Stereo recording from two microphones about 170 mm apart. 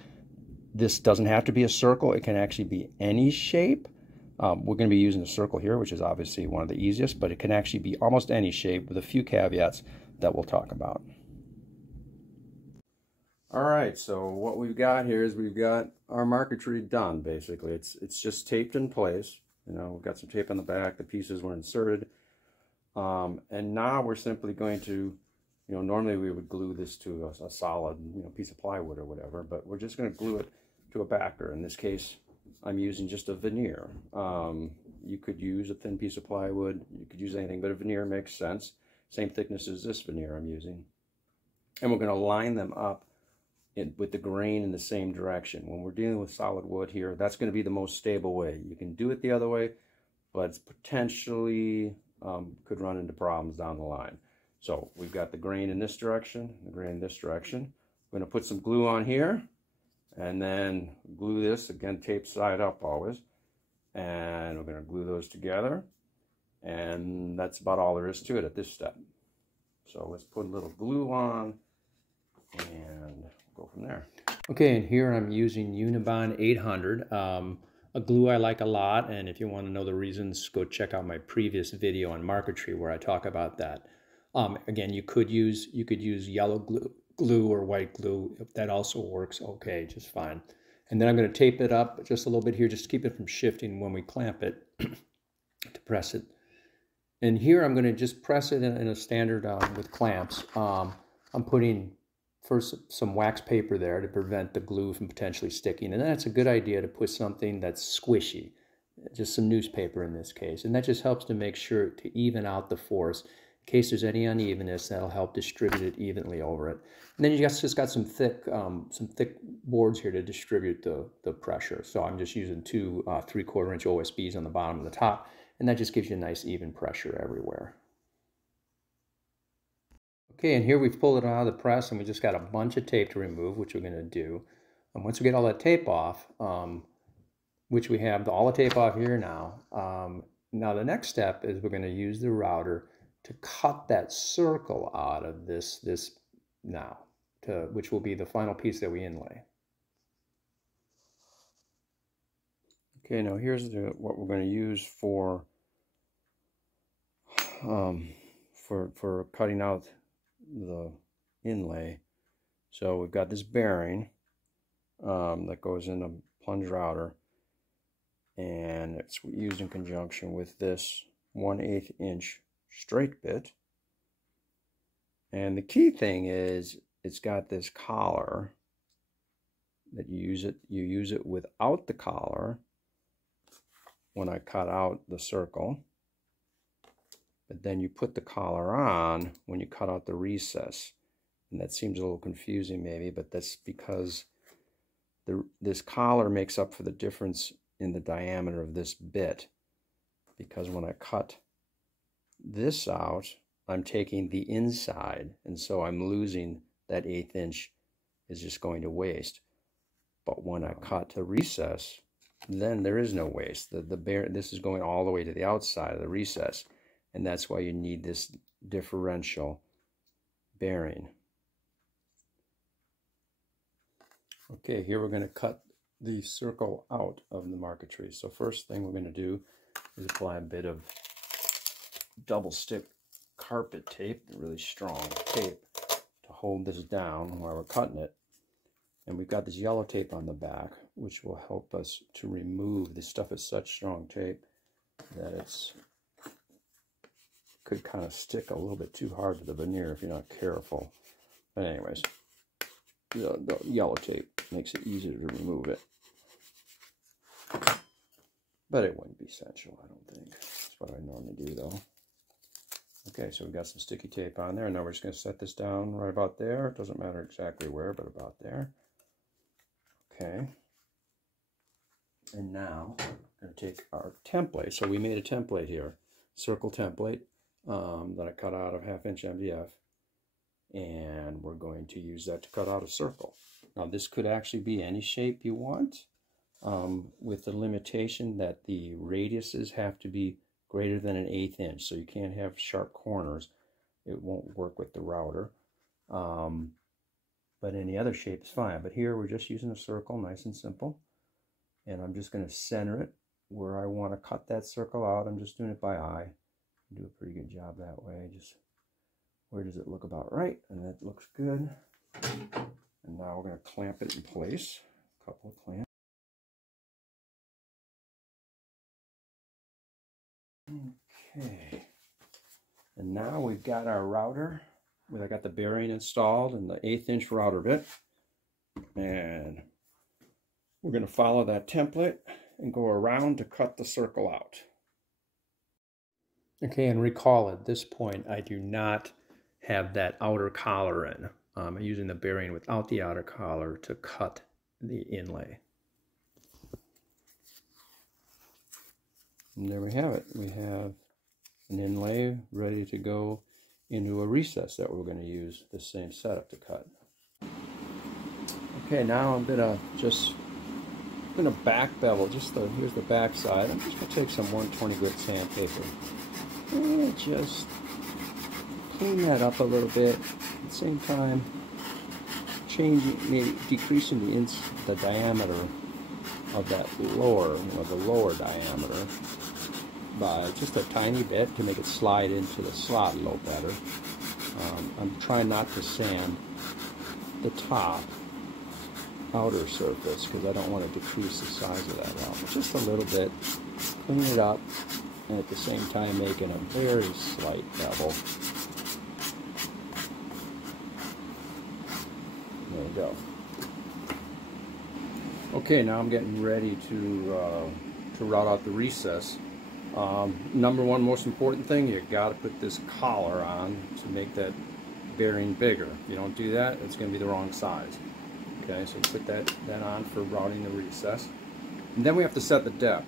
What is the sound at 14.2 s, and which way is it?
Speech, centre (ahead or behind).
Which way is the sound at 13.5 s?
10° left (ahead or behind).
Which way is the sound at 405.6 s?
25° right (ahead or behind).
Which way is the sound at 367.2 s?
30° right (ahead or behind).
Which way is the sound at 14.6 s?
15° left (ahead or behind).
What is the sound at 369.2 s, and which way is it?
Speech, 30° right (ahead or behind).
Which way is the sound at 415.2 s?
25° right (ahead or behind).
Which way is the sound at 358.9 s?
15° right (ahead or behind).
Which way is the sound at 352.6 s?
30° right (ahead or behind).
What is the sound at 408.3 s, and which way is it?
Speech, 20° right (ahead or behind).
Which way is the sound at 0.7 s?
5° right (ahead or behind).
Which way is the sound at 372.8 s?
35° right (ahead or behind).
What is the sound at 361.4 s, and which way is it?
Speech, 30° right (ahead or behind).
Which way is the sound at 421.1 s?
20° right (ahead or behind).